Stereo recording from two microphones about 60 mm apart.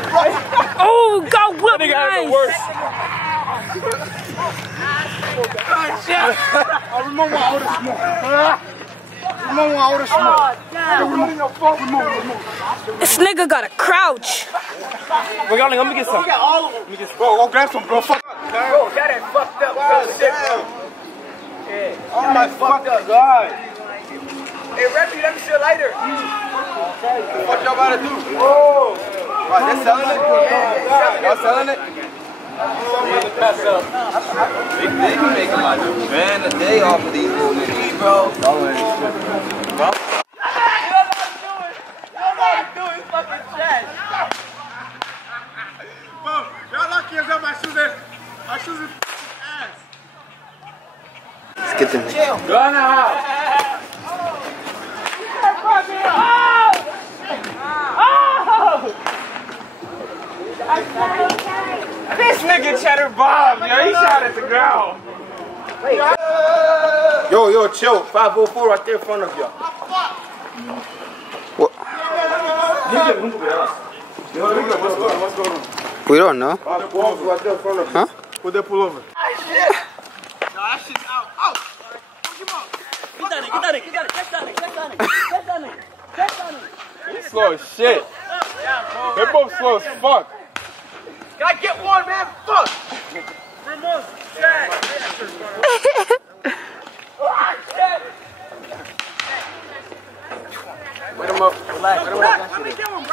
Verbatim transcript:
Oh, God, what nice. Had the worst. Oh, shit. I remember when I ordered smoke. I remember when I ordered smoke. Oh, this nigga got a crouch. Wait, let me get some. Let me get some. Bro, go grab some, bro. Fuck. Bro, that ain't fucked up. Wow, damn. Yeah. Oh, my fucked up, God. Hey, Rappy, let me see a lighter. What y'all about to do? Whoa. Right, they're selling it? Y'all selling it? They can make like a grand a day off of these niggas, bro. Y'all ain't tripping. Bro? Y'all not doing fucking trash. Bro, y'all lucky as up my shoes in. My shoes in ass. Let's get them. Go in the house. This nigga Cheddar Bob, yo, he shot at the ground. Yo, yo, chill. five oh four right there in front of y'all. What? What's going on? What's going on? We don't know. Huh? Put that pull over. Nah, that shit's out. Out! Get that nigga, get that nigga, get that nigga, get that nigga, get that nigga, get that nigga, get that nigga. He's slow as shit. They're both slow as fuck. Can I get one, man? Fuck! Ramos, Jack! Wait him up. Relax. Wait him up.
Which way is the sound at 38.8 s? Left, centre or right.
Right.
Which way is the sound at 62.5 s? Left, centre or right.
Centre.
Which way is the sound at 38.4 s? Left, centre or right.
Right.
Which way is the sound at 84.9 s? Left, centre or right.
Centre.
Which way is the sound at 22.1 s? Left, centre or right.
Centre.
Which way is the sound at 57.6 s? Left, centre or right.
Centre.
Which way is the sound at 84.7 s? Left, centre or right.
Right.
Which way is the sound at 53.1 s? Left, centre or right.
Centre.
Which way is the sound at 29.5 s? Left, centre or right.
Centre.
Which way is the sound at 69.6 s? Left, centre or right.
Centre.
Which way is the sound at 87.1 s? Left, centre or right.
Right.